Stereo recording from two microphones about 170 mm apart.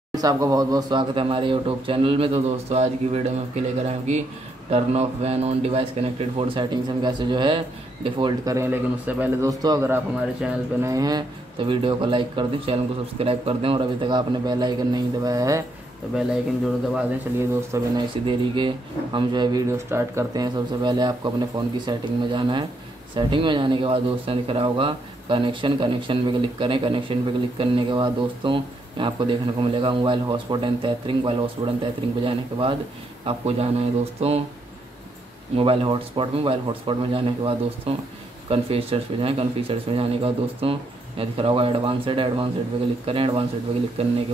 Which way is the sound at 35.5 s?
30° right (ahead or behind).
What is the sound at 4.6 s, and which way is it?
Speech, 35° right (ahead or behind).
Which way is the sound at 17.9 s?
30° right (ahead or behind).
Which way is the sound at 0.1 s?
20° right (ahead or behind).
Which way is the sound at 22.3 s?
30° right (ahead or behind).